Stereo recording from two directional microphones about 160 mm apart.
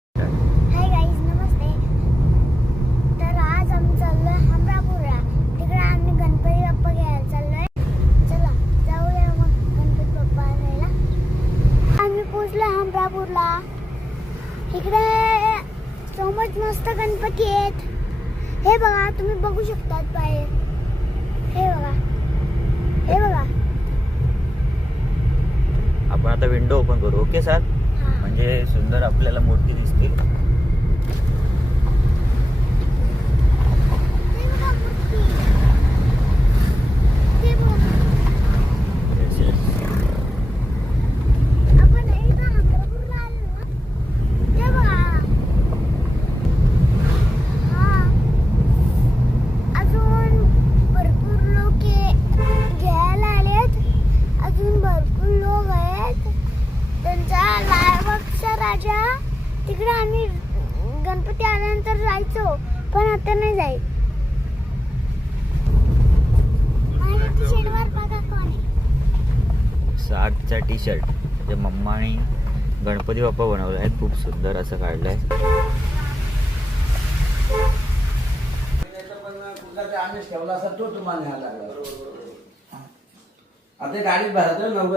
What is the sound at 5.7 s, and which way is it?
Child singing, 10° right (ahead or behind).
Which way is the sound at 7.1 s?
10° right (ahead or behind).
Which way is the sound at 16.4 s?
10° right (ahead or behind).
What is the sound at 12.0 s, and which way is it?
Vehicle, 10° right (ahead or behind).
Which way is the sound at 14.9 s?
5° right (ahead or behind).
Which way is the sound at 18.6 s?
20° left (ahead or behind).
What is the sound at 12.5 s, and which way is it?
Child singing, 5° right (ahead or behind).